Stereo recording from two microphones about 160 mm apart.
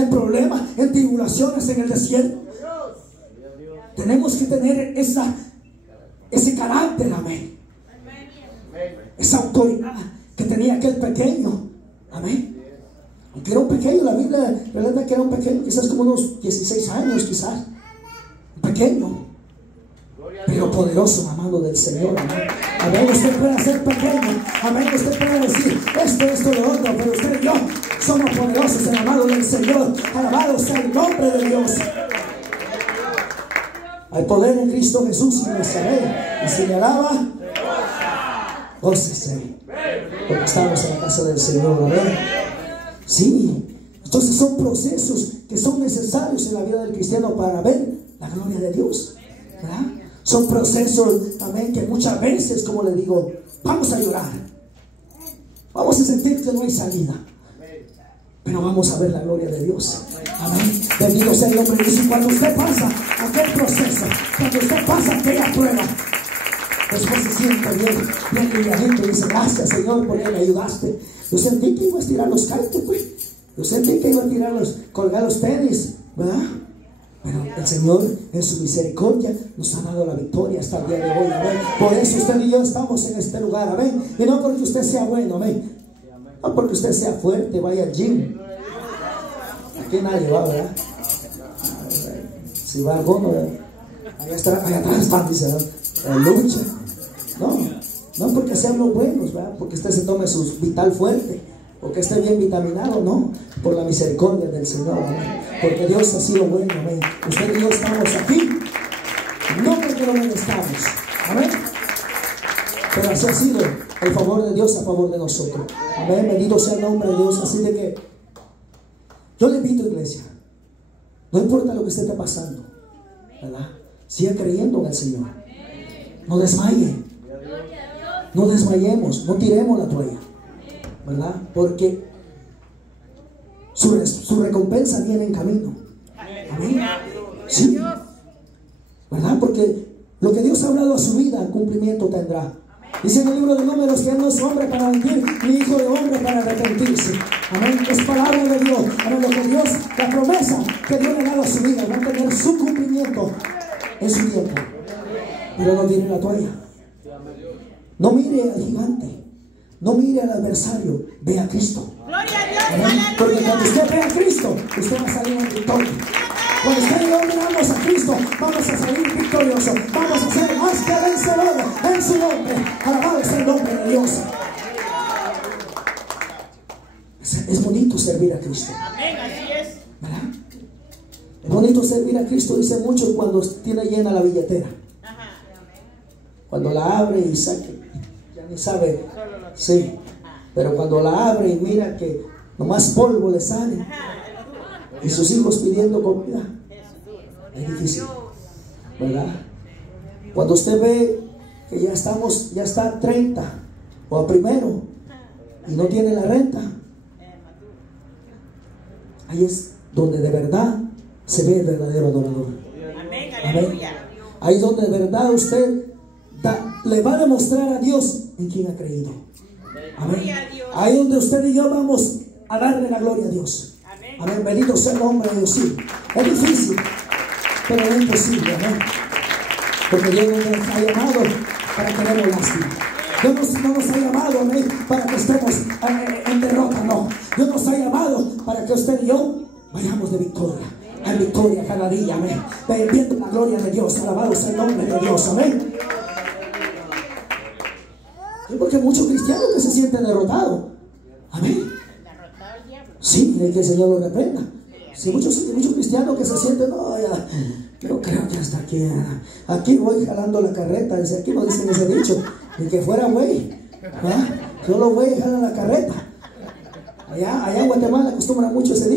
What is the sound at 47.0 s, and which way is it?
Speech, 35° left (ahead or behind).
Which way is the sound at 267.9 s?
35° left (ahead or behind).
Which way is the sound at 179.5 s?
25° left (ahead or behind).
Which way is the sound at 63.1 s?
45° right (ahead or behind).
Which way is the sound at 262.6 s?
35° left (ahead or behind).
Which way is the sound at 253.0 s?
35° left (ahead or behind).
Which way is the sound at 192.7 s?
35° left (ahead or behind).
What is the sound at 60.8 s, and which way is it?
Speech, 35° left (ahead or behind).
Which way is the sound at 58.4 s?
35° left (ahead or behind).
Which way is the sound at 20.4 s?
35° left (ahead or behind).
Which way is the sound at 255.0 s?
20° left (ahead or behind).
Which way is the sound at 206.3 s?
35° left (ahead or behind).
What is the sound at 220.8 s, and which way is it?
Speech, 35° left (ahead or behind).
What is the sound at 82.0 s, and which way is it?
A man's voice, 35° left (ahead or behind).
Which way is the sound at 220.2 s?
20° left (ahead or behind).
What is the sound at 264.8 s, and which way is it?
Speech, 35° left (ahead or behind).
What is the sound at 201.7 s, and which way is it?
Speech, 35° left (ahead or behind).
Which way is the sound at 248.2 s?
30° left (ahead or behind).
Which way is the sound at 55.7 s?
35° left (ahead or behind).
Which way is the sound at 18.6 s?
35° left (ahead or behind).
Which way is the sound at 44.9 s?
35° left (ahead or behind).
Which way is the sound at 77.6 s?
35° left (ahead or behind).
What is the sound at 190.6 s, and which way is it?
Speech, 35° left (ahead or behind).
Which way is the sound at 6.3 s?
35° left (ahead or behind).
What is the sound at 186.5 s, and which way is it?
Speech, 35° left (ahead or behind).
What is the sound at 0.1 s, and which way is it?
A woman's voice, 35° left (ahead or behind).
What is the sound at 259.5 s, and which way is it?
Speech, 35° left (ahead or behind).